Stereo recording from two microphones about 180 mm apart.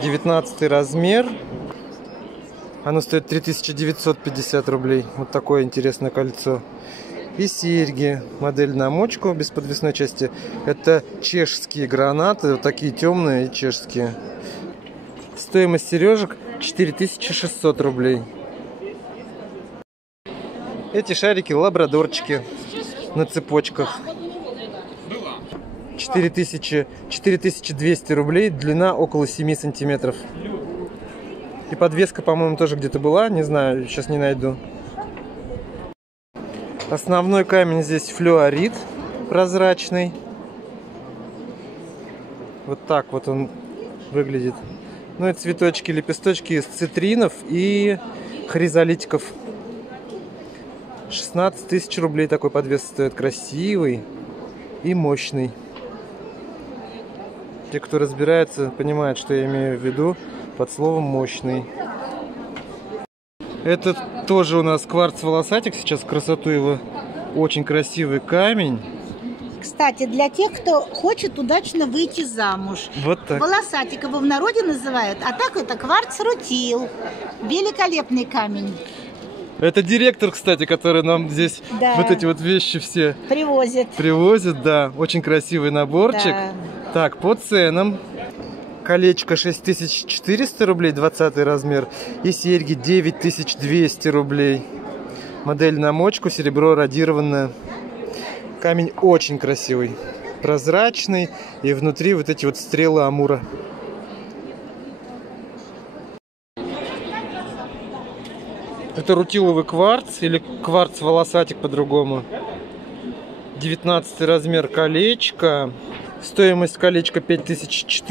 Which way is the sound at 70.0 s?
30° left (ahead or behind).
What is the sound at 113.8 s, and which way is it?
Speech, 5° right (ahead or behind).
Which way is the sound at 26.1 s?
Centre (ahead or behind).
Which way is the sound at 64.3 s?
5° right (ahead or behind).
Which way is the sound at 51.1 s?
5° right (ahead or behind).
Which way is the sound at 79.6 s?
5° right (ahead or behind).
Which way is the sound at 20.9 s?
Centre (ahead or behind).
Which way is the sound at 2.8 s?
10° right (ahead or behind).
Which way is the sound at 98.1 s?
20° right (ahead or behind).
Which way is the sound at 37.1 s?
Centre (ahead or behind).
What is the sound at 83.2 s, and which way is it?
Speech, 35° left (ahead or behind).